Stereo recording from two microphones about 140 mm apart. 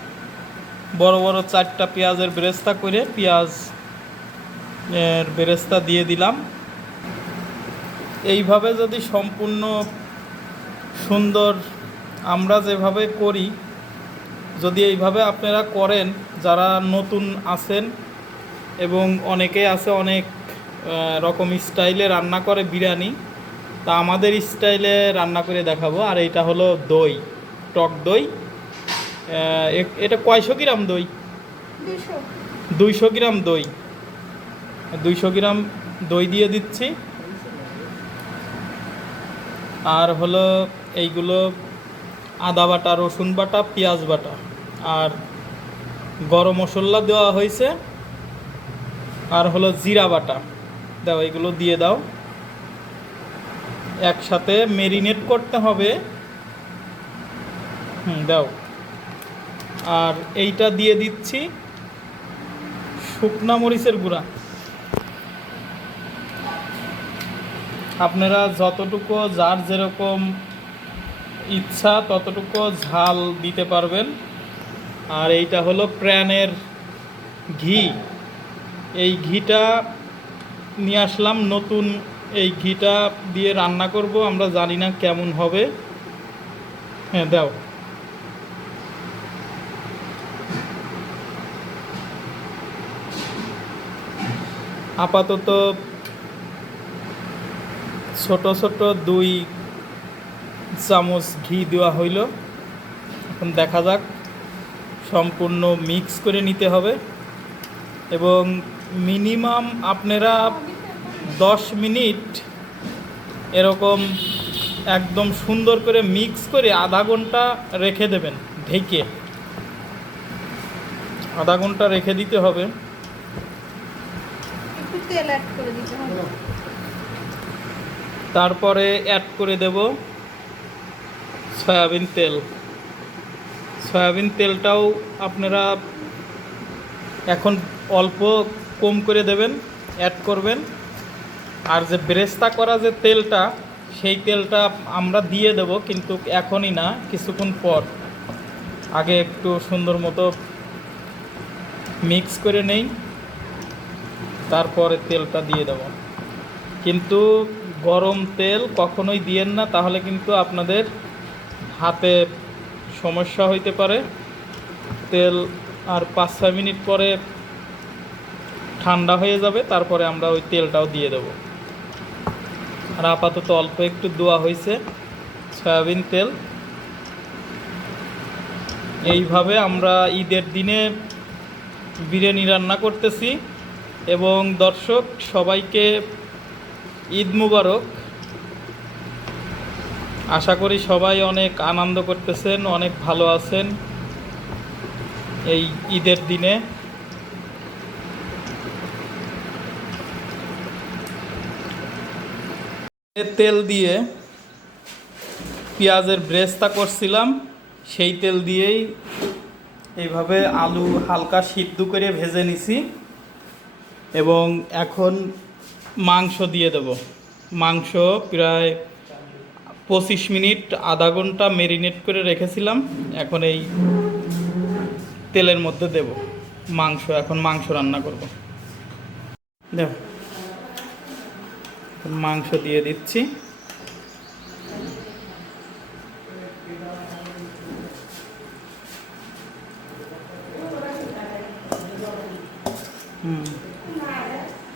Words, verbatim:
বড় বড় চারটা পেঁয়াজের বেরেস্তা করে পেঁয়াজ এর বেরেস্তা দিয়ে দিলাম। এইভাবে যদি সম্পূর্ণ সুন্দর আমরা যেভাবে করি, যদি এইভাবে আপনারা করেন, যারা নতুন আছেন এবং অনেকেই আছে অনেক রকম স্টাইলে রান্না করে বিরিয়ানি, তা আমাদের স্টাইলে রান্না করে দেখাবো। আর এইটা হলো দই, টক দই। এটা কয়শো গ্রাম দই? দুইশো গ্রাম দই। দুইশো গ্রাম দই দিয়ে দিচ্ছি। আর হলো এইগুলো আদা বাটা, রসুন বাটা, পেঁয়াজ বাটা, আর গরম মশলা দেওয়া হয়েছে, আর হলো জিরা বাটা দাও, এইগুলো দিয়ে দাও। একসাথে মেরিনেট করতে হবে। হুম দাও। আর এইটা দিয়ে দিচ্ছি শুকনা মরিচের গুঁড়া। আপনারা যতটুকু যার যেরকম ইচ্ছা ততটুকু ঝাল দিতে পারবেন। আর এইটা হলো প্রাণের ঘি। এই ঘিটা নিয়ে আসলাম নতুন। এই ঘিটা দিয়ে রান্না করব, আমরা জানি না কেমন হবে। হ্যাঁ দাও। আপাতত ছোট ছোট দুই চামচ ঘি দেওয়া হইল। এখন দেখা যাক, সম্পূর্ণ মিক্স করে নিতে হবে এবং মিনিমাম আপনারা দশ মিনিট এরকম একদম সুন্দর করে মিক্স করে আধা ঘন্টা রেখে দেবেন ঢেকে। আধা ঘন্টা রেখে দিতে হবে। তেল অ্যাড করে দিতে হবে। তারপরে অ্যাড করে দেব সয়াবিন তেল। সয়াবিন তেলটাও আপনারা এখন অল্প কম করে দেবেন, অ্যাড করবেন। আর যে বেরেস্তা করা যে তেলটা, সেই তেলটা আমরা দিয়ে দেব, কিন্তু এখনই না, কিছুক্ষণ পর। আগে একটু সুন্দর মতো মিক্স করে নেই, তারপরে তেলটা দিয়ে দেব। কিন্তু গরম তেল কখনোই দিয়েন না, তাহলে কিন্তু আপনাদের হাতে সমস্যা হইতে পারে। তেল আর পাঁচ ছয় মিনিট পরে ঠান্ডা হয়ে যাবে, তারপরে আমরা ওই তেলটাও দিয়ে দেব। আর আপাতত অল্প একটু দেওয়া হয়েছে সয়াবিন তেল। এইভাবে আমরা ঈদের দিনে বিরিয়ানি রান্না করতেছি। এবং দর্শক সবাইকে ঈদ মুবারক। আশা করি সবাই অনেক আনন্দ করতেছেন, অনেক ভালো আছেন এই ঈদের দিনে। তেল দিয়ে পেঁয়াজের বেরেস্তা করছিলাম, সেই তেল দিয়েই এইভাবে আলু হালকা সিদ্ধ করে ভেজে নিছি। এবং এখন মাংস দিয়ে দেব। মাংস প্রায় পঁচিশ মিনিট আধা ঘন্টা মেরিনেট করে রেখেছিলাম, এখন এই তেলের মধ্যে দেব মাংস। এখন মাংস রান্না করব। দেখ, মাংস দিয়ে দিচ্ছি। হুম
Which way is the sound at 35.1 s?
5° left (ahead or behind).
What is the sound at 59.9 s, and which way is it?
A man's voice, centre (ahead or behind).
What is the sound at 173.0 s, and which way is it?
Speech, centre (ahead or behind).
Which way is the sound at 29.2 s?
5° left (ahead or behind).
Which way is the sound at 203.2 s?
Centre (ahead or behind).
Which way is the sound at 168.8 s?
5° left (ahead or behind).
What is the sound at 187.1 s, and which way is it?
A man's voice, 5° left (ahead or behind).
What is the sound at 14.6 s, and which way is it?
A man's voice, centre (ahead or behind).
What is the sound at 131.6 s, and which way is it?
Speech, 5° left (ahead or behind).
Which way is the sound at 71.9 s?
Centre (ahead or behind).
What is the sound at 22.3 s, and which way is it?
Speech, centre (ahead or behind).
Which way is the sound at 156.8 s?
5° left (ahead or behind).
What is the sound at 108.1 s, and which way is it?
Speech, 5° left (ahead or behind).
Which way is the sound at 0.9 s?
5° left (ahead or behind).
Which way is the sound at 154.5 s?
5° left (ahead or behind).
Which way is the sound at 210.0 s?
10° left (ahead or behind).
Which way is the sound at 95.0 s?
5° left (ahead or behind).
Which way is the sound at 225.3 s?
Centre (ahead or behind).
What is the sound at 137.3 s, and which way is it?
A man's voice, 5° left (ahead or behind).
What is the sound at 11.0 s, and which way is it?
A man's voice, 5° left (ahead or behind).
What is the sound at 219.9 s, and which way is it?
A man's voice, 5° left (ahead or behind).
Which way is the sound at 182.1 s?
5° left (ahead or behind).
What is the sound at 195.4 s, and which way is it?
Speech, 10° left (ahead or behind).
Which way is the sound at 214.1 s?
15° left (ahead or behind).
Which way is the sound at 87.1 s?
Centre (ahead or behind).